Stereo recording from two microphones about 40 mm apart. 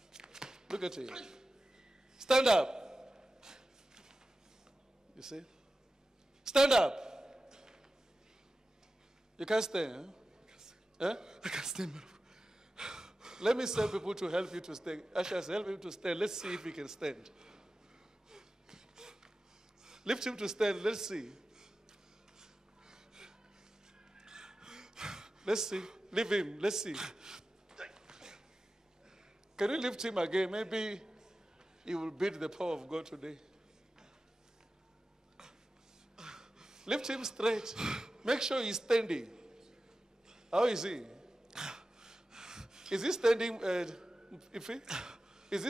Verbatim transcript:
Look at him. Stand up. You see? Stand up. You can't stand. Huh? Eh? I can't stand. Let me send people to help you to stand. Ushers, help him to stand. Let's see if he can stand. Lift him to stand. Let's see. Let's see. Leave him. Let's see. Can you lift him again? Maybe he will beat the power of God today. Lift him straight. Make sure he's standing. How is he? Is he standing, uh, Ife? Is he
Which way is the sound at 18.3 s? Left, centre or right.
Centre.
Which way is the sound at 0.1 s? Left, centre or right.
Centre.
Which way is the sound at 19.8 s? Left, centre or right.
Centre.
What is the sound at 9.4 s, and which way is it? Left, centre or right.
A man's voice, centre.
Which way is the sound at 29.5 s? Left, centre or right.
Centre.